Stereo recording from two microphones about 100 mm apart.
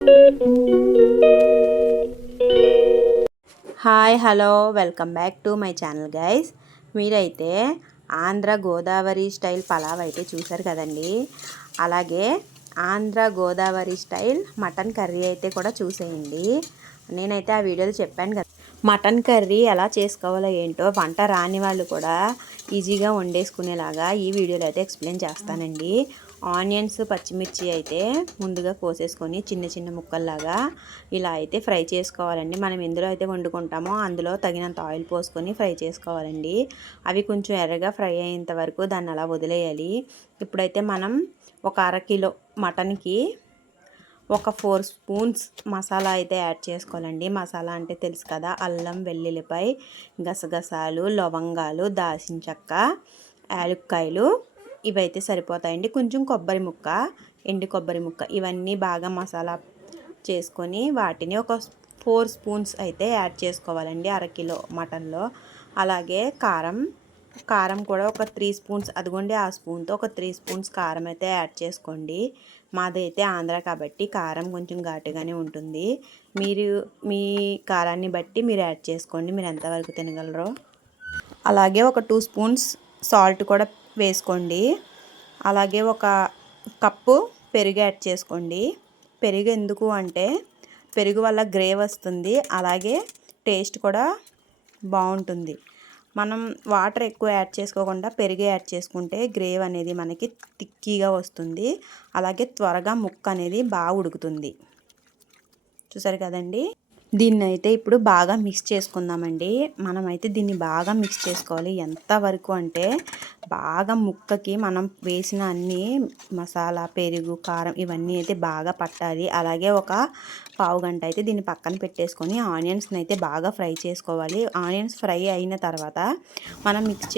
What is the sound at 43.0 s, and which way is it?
Speech, 35° right (ahead or behind).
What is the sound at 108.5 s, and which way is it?
A woman's voice, 25° right (ahead or behind).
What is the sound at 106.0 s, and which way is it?
Speech, 35° right (ahead or behind).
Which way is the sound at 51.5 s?
35° right (ahead or behind).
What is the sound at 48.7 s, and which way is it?
Speech, 20° right (ahead or behind).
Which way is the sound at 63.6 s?
30° right (ahead or behind).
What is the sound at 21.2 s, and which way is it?
Speech, 35° right (ahead or behind).